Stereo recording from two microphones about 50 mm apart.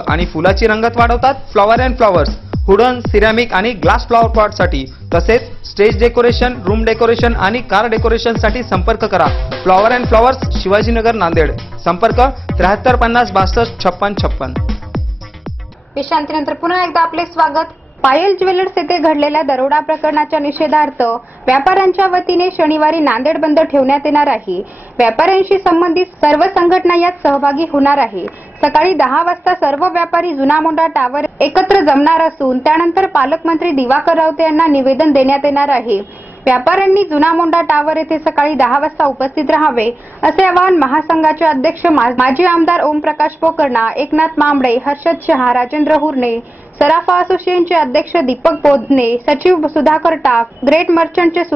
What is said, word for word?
आणि फुलाची रंगत वाढवतात. Flower and flowers wooden, ceramic आणि ग्लास फ्लॉवर पॉट साठी तसेच स्टेज डेकोरेशन, रूम डेकोरेशन आणि कार डेकोरेशन साठी संपर्क करा. Flower and flowers, Shivajinagar, Nanded. संपर्क त्र्याहत्तर पन्नास बासष्ट छप्पन छप्पन. विश्रांतीनंतर पुन्हा एकदा आपले स्वागत. पायल ज्वेलर्स येथे घडलेल्या दरोडा प्रकरणाच्या निषेधार्थ व्यापाऱ्यांच्या वतीने शनिवारी नांदेड बंद ठेवण्यात येणार आहे. व्यापाऱ्यांशी संबंधित सर्व संघटना यात सहभागी होणार आहे. सकाळी दहा वाजता सर्व व्यापारी जुना मोंढा टावर एकत्र जमणार असून त्यानंतर पालकमंत्री दिवाकर रावते यांना निवेदन देण्यात येणार आहे. व्यापाऱ्यांनी जुना मोंढा टावर येथे सकाळी दहा वाजता उपस्थित राहावे असे आवाहन महासंघाचे अध्यक्ष माजी आमदार ओमप्रकाश पोकर्णा, एकनाथ मांबळे, हर्षद शहा, राजेंद्र हुर्ने, सराफा असोसिएशनचे अध्यक्ष दीपक बोधने, सचिव सुधाकर टाक, ग्रेट मर्चंटचे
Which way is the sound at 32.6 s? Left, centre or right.
Right.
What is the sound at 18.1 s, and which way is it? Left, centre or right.
A woman's voice, right.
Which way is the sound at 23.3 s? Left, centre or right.
Centre.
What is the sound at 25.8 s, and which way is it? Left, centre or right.
A woman's voice, right.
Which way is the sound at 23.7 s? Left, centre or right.
Right.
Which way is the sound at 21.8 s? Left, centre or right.
Right.